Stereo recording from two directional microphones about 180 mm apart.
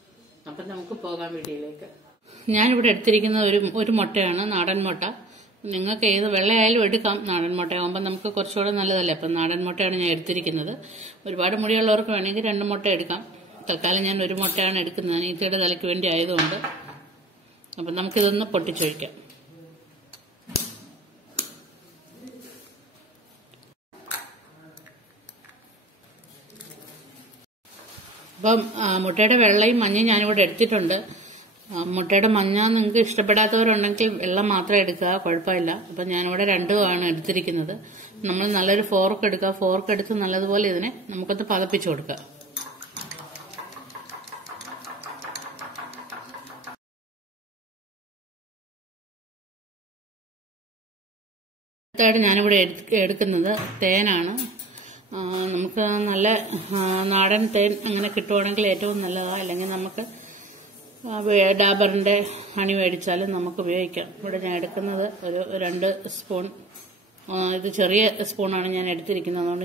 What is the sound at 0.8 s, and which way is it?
Speech, 5° right (ahead or behind).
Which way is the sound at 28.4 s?
40° right (ahead or behind).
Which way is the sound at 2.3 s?
40° right (ahead or behind).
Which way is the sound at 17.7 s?
35° right (ahead or behind).